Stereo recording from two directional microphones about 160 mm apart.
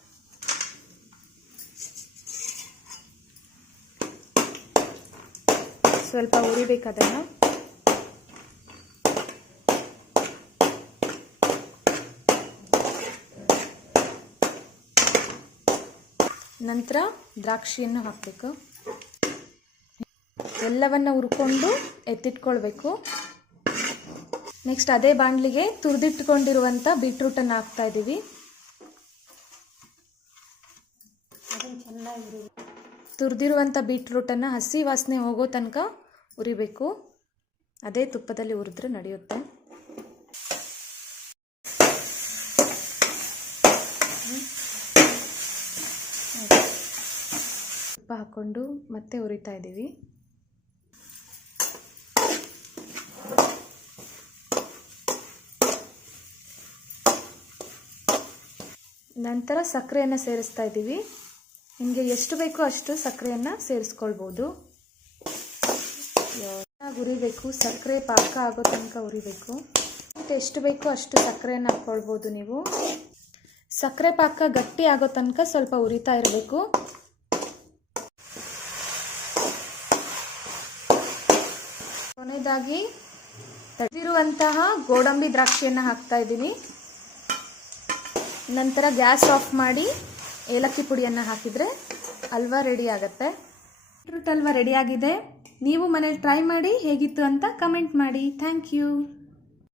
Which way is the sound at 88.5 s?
30° left (ahead or behind).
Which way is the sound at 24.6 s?
35° left (ahead or behind).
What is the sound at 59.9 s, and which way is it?
Speech, 15° left (ahead or behind).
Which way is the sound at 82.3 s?
25° left (ahead or behind).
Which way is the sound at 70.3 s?
25° left (ahead or behind).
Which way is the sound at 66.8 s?
25° left (ahead or behind).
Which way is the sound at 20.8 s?
30° left (ahead or behind).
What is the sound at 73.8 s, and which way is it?
Speech, 35° left (ahead or behind).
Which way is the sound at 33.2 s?
25° left (ahead or behind).